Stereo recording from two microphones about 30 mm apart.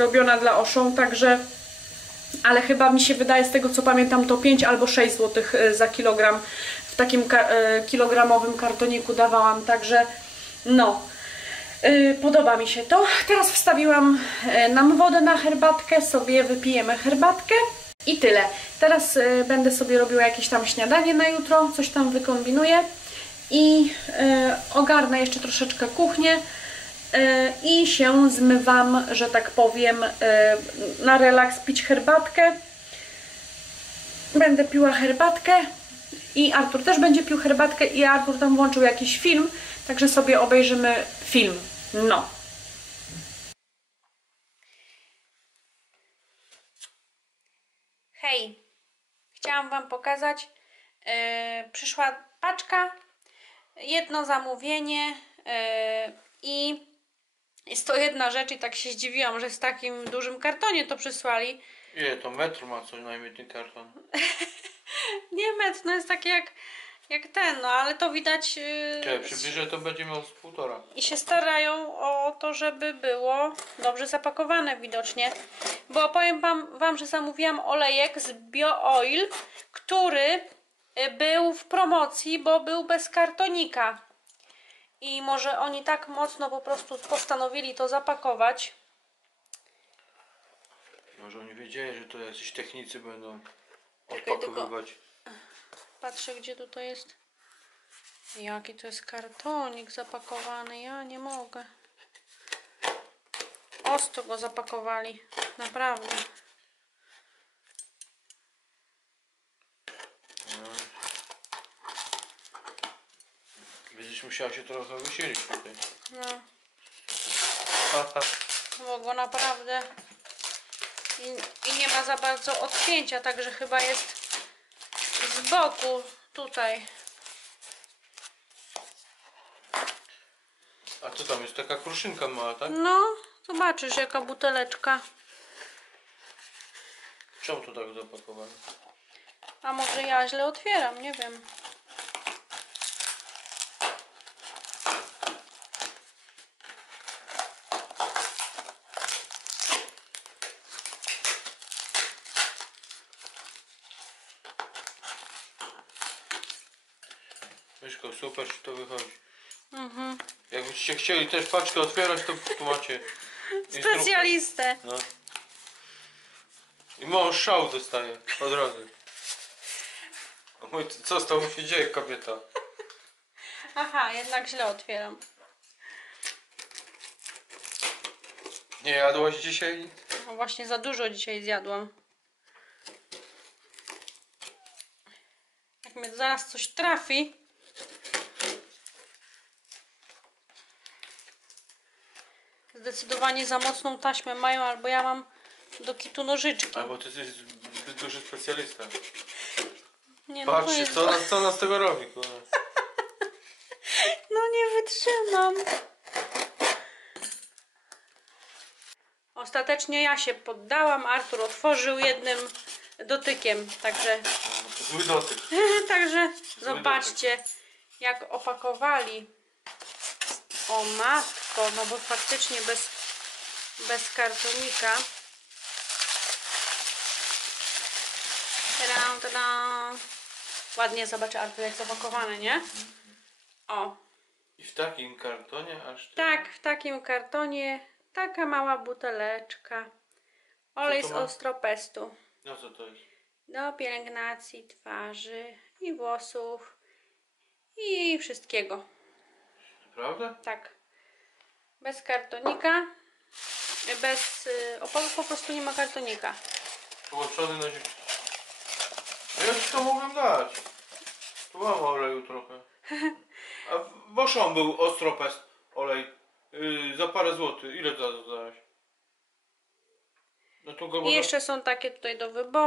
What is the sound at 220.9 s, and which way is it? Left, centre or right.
Speech, centre.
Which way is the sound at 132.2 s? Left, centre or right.
Centre.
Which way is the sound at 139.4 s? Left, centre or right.
Centre.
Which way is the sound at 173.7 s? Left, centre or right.
Centre.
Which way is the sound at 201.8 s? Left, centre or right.
Centre.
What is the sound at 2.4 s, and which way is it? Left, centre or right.
Speech, centre.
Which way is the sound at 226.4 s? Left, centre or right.
Centre.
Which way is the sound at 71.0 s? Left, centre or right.
Left.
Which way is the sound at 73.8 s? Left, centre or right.
Left.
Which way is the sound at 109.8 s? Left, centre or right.
Centre.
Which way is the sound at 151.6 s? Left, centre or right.
Centre.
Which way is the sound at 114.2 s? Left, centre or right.
Centre.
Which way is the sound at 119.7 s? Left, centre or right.
Centre.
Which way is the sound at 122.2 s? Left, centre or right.
Centre.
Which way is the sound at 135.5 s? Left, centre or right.
Centre.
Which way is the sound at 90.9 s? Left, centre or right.
Centre.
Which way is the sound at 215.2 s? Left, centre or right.
Centre.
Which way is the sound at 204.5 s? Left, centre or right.
Centre.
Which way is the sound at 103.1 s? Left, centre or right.
Centre.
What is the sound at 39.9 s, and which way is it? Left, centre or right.
Speech, centre.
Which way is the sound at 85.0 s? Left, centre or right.
Left.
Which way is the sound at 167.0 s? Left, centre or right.
Centre.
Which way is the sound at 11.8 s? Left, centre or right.
Centre.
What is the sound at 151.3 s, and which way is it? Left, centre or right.
Crumpling, left.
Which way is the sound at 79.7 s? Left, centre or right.
Left.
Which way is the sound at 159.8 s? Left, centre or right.
Centre.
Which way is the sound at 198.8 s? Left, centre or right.
Centre.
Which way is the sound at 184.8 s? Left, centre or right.
Centre.